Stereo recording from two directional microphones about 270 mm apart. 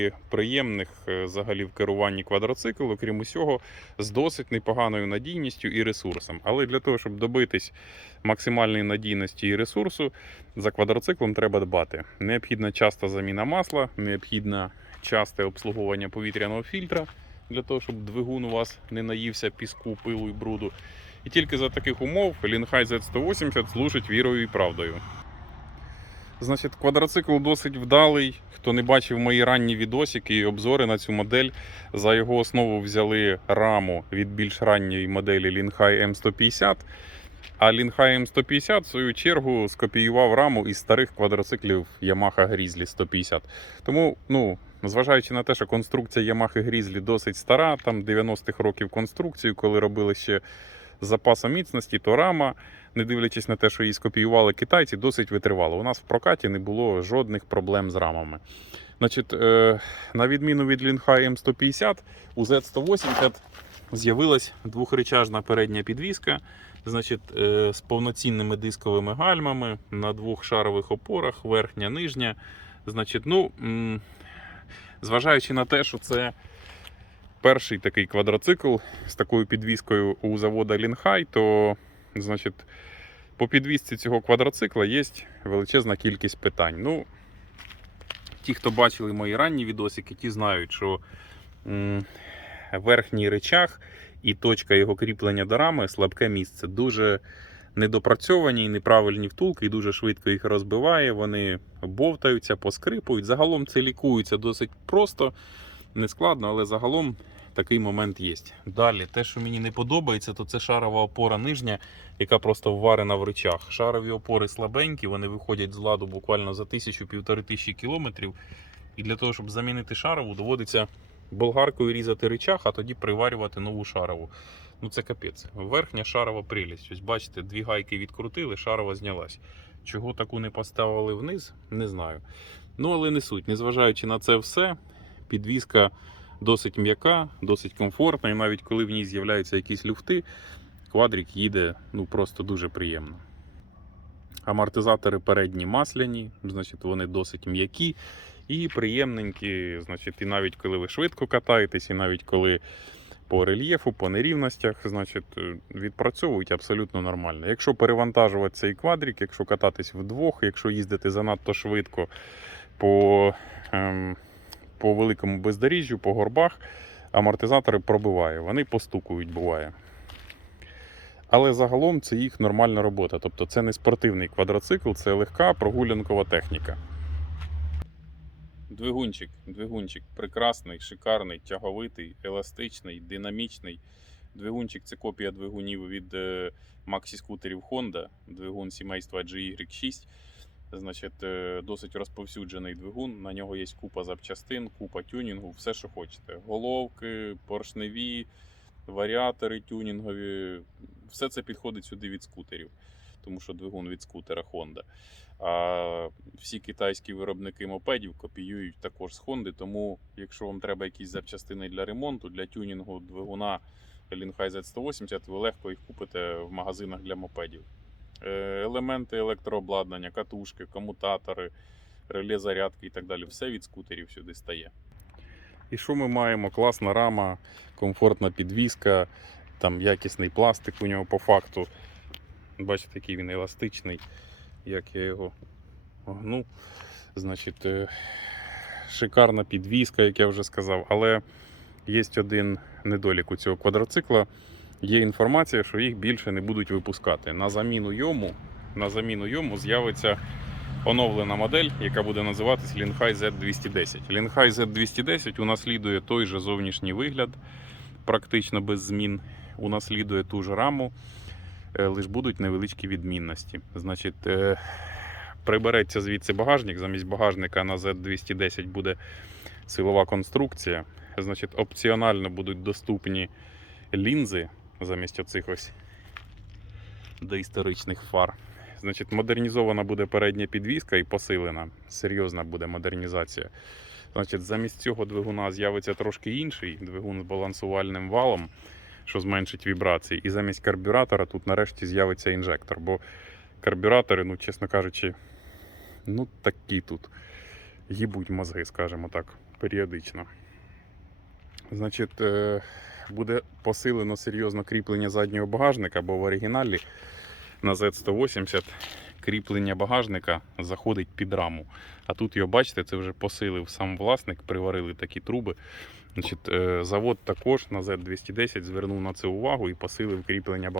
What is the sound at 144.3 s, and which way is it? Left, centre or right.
Speech, centre.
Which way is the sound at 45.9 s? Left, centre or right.
Centre.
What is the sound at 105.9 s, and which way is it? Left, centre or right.
Speech, centre.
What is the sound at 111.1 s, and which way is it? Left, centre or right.
Speech, centre.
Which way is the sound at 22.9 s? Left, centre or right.
Centre.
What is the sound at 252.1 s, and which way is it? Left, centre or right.
Speech, centre.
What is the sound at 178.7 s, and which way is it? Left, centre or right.
Speech, centre.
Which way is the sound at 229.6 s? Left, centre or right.
Centre.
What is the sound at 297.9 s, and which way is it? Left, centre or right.
Speech, centre.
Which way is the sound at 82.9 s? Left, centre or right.
Centre.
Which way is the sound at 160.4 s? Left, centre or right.
Centre.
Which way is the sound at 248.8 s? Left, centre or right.
Centre.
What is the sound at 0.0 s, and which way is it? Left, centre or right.
Speech, centre.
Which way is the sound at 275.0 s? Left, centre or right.
Centre.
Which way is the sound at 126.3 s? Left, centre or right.
Right.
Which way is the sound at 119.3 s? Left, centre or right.
Centre.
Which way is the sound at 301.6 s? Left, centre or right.
Centre.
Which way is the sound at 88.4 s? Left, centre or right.
Centre.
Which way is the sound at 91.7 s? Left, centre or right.
Centre.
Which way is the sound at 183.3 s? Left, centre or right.
Centre.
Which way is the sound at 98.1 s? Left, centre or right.
Centre.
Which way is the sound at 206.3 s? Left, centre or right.
Centre.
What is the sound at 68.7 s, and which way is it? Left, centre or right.
Speech, centre.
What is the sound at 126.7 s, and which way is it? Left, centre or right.
Speech, centre.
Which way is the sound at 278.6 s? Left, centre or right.
Centre.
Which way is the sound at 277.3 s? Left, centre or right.
Centre.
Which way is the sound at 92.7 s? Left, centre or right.
Centre.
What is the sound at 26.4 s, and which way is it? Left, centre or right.
Speech, centre.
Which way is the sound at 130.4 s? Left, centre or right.
Centre.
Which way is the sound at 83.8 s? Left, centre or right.
Centre.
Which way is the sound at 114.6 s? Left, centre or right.
Centre.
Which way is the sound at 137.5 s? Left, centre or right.
Right.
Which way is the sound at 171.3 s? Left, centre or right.
Centre.